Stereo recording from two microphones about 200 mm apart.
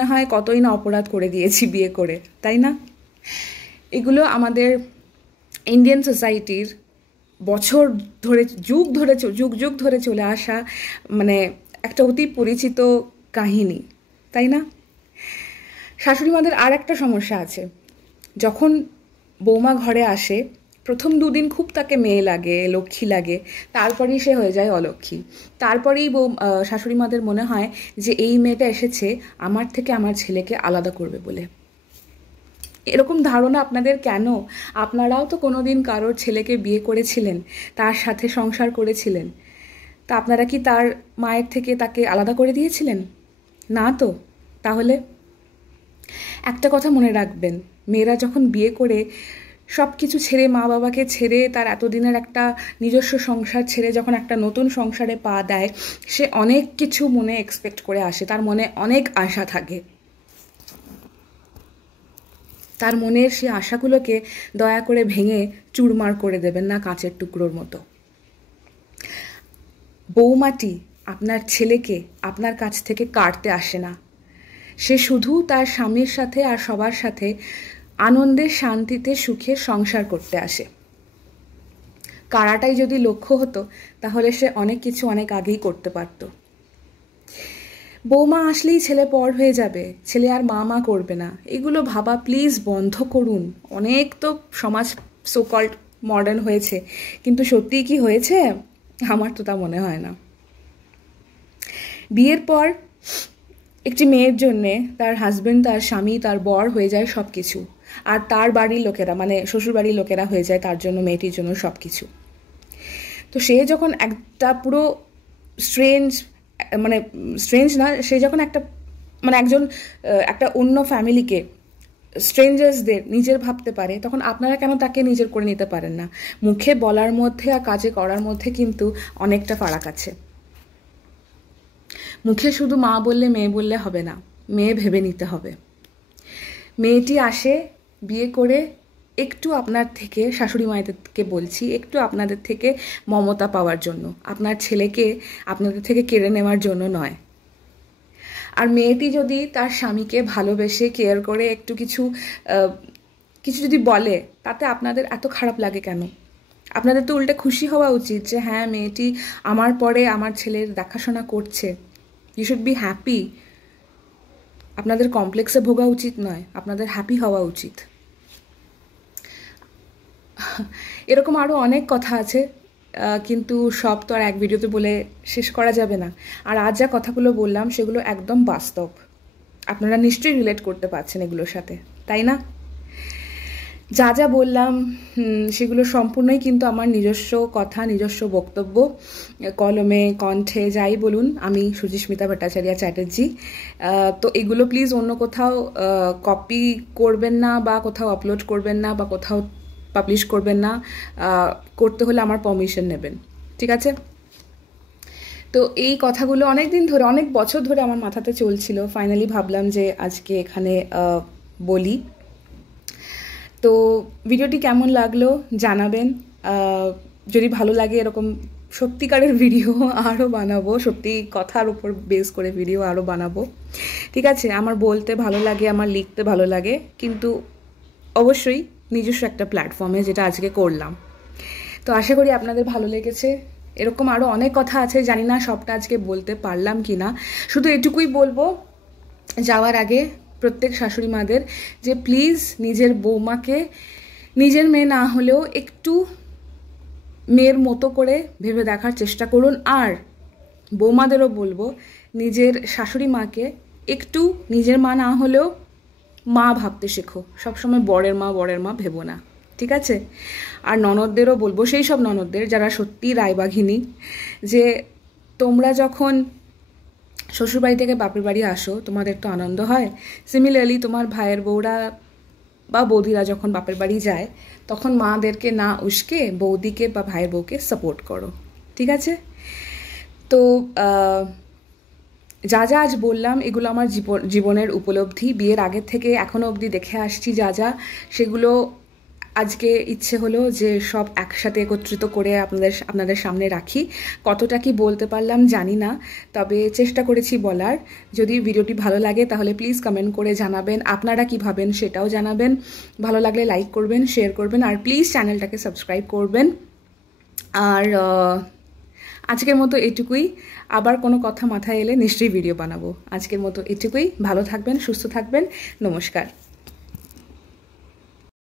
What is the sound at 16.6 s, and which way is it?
Speech, 15° right (ahead or behind).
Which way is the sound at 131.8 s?
10° right (ahead or behind).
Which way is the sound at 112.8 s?
15° right (ahead or behind).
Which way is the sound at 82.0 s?
15° right (ahead or behind).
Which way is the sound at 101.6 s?
15° right (ahead or behind).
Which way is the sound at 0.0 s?
15° right (ahead or behind).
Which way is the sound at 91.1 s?
10° right (ahead or behind).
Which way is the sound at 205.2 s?
20° right (ahead or behind).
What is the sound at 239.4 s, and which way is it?
A woman's voice, 20° right (ahead or behind).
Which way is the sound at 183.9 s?
15° right (ahead or behind).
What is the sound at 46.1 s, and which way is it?
Speech, 10° right (ahead or behind).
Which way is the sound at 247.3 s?
10° right (ahead or behind).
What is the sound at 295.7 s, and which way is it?
Speech, 15° right (ahead or behind).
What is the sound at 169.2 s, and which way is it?
Clicking, 20° right (ahead or behind).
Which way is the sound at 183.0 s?
15° right (ahead or behind).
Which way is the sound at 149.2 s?
15° right (ahead or behind).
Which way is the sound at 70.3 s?
15° right (ahead or behind).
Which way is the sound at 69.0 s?
15° right (ahead or behind).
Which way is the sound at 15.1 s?
15° right (ahead or behind).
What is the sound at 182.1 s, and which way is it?
Speech, 15° right (ahead or behind).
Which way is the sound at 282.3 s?
10° right (ahead or behind).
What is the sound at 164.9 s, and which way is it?
Speech, 15° right (ahead or behind).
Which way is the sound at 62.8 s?
15° right (ahead or behind).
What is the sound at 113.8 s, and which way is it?
A woman's voice, 15° right (ahead or behind).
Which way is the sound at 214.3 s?
15° right (ahead or behind).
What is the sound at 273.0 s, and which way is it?
Speech, 10° right (ahead or behind).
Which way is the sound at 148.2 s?
15° right (ahead or behind).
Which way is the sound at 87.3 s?
10° right (ahead or behind).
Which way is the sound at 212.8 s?
20° right (ahead or behind).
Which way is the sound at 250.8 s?
10° right (ahead or behind).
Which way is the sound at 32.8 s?
15° right (ahead or behind).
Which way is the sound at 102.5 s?
15° right (ahead or behind).